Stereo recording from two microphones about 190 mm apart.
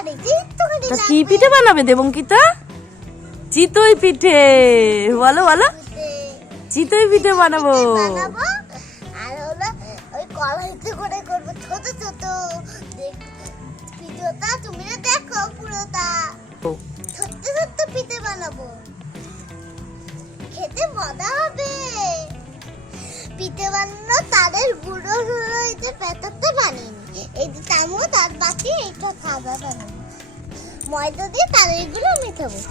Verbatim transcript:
কি পিঠে বানাবে দেবঙ্কিতা? চিতই পিঠে। বলো বলো, চিতই পিঠে বানাবো। আর হলো ওই কড়াইতে করে করব ছোট ছোট। ভিডিওটা তুমি দেখো পুরোটা। ছোট ছোট পিঠে বানাবো, খেতে মজা হবে। পিঠে বানানো তাদের গুঁড়ো গুঁড়ো এই যে পেটাতে বানিয়ে এই যে চামচ আর বাটি এইটা খাওয়া বানাবো। ময়দা দিয়ে তাদেরগুলো মেখাবো।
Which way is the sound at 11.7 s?
5° right (ahead or behind).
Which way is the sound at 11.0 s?
10° left (ahead or behind).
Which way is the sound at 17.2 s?
5° right (ahead or behind).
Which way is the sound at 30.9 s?
10° right (ahead or behind).